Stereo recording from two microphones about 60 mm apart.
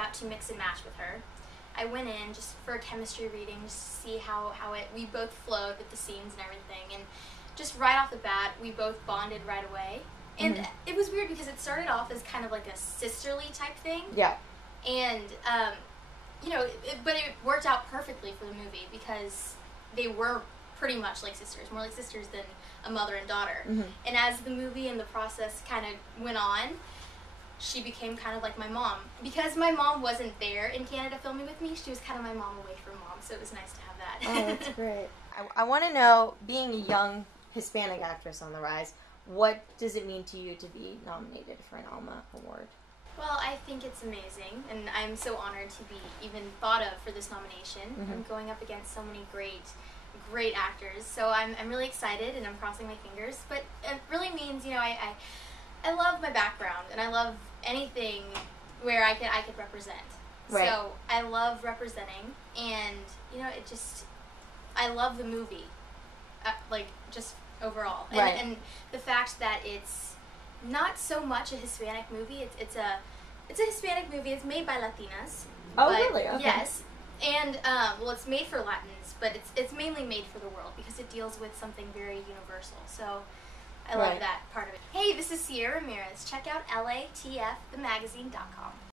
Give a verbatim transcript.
to mix and match with her. I went in just for a chemistry reading, just to see how, how it we both flowed with the scenes and everything, and just right off the bat, we both bonded right away. And mm-hmm. it was weird because it started off as kind of like a sisterly type thing. Yeah. And, um, you know, it, but it worked out perfectly for the movie because they were pretty much like sisters, more like sisters than a mother and daughter. Mm-hmm. And as the movie and the process kind of went on, she became kind of like my mom. Because my mom wasn't there in Canada filming with me, she was kind of my mom away from mom, so it was nice to have that. Oh, that's great. I, I want to know, being a young Hispanic actress on the rise, what does it mean to you to be nominated for an Alma Award? Well, I think it's amazing, and I'm so honored to be even thought of for this nomination. Mm-hmm. I'm going up against so many great great actors, so I'm I'm really excited and I'm crossing my fingers. But it really means, you know, I I, I love my background and I love anything where I could I could represent. Right. So I love representing, and you know, it just I love the movie, uh, like just overall, and, right. and the fact that it's not so much a Hispanic movie. It's it's a it's a Hispanic movie. It's made by Latinas. Oh, but, really? Okay. Yes. And, um, well, it's made for Latins, but it's it's mainly made for the world because it deals with something very universal. So I love right. that part of it. Hey, this is Sierra Ramirez. Check out L A T F the magazine dot com.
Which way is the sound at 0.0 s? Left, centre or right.
Centre.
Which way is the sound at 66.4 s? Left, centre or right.
Centre.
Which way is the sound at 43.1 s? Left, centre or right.
Centre.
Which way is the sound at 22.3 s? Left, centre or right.
Centre.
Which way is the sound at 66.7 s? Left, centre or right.
Centre.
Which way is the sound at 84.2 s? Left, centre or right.
Centre.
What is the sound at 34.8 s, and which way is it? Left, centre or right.
A woman's voice, left.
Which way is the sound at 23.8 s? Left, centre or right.
Centre.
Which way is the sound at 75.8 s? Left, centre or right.
Left.